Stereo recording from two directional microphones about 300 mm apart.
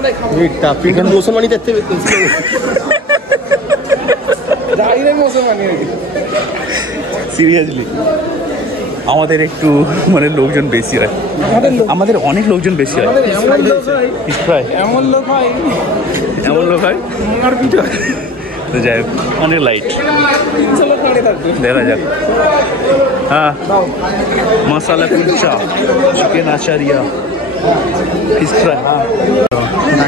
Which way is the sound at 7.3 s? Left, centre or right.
Right.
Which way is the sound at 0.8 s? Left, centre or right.
Centre.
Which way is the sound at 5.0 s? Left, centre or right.
Right.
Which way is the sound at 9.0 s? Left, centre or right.
Centre.